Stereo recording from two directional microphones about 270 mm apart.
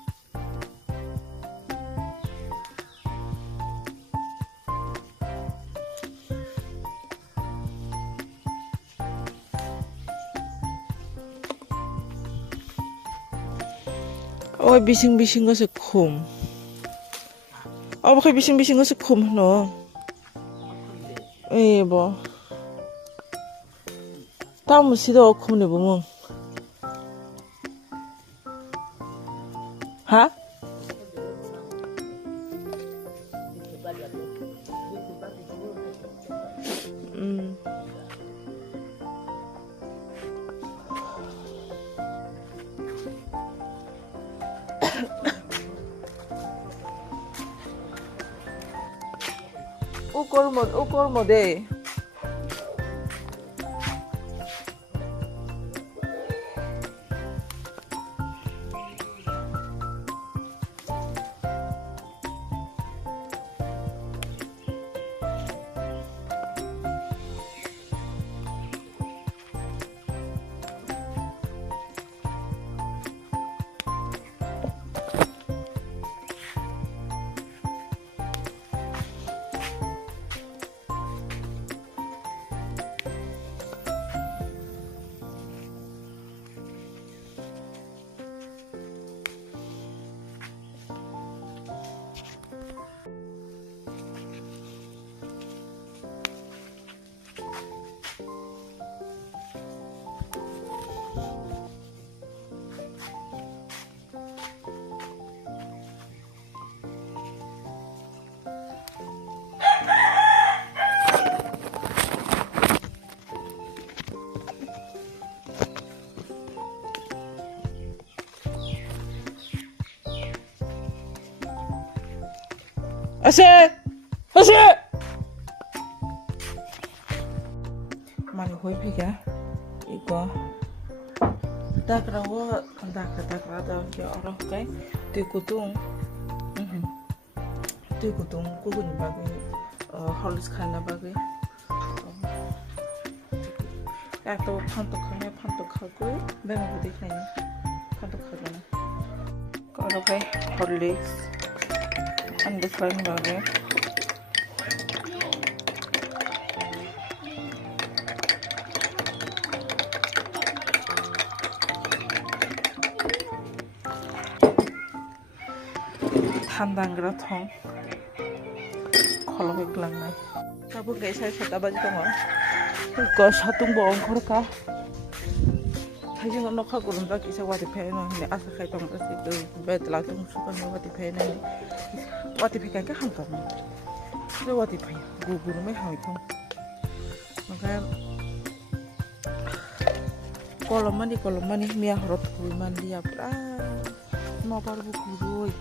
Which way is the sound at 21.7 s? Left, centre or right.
Left.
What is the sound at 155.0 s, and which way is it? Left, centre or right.
Dishes, centre.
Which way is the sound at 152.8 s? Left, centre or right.
Centre.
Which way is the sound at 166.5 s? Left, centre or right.
Centre.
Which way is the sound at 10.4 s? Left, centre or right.
Centre.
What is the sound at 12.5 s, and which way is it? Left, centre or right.
Music, centre.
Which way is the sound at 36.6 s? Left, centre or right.
Centre.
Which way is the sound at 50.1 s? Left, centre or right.
Centre.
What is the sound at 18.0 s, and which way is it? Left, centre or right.
Speech, left.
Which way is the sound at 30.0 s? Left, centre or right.
Left.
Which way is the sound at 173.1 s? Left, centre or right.
Centre.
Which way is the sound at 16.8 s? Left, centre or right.
Centre.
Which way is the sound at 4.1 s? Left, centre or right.
Centre.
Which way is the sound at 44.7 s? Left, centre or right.
Centre.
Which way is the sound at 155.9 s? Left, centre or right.
Centre.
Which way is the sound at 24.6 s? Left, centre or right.
Centre.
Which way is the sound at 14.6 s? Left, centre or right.
Left.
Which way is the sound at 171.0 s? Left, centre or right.
Centre.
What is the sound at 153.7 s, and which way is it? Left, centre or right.
Sewing machine, centre.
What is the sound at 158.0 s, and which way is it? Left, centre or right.
Music, centre.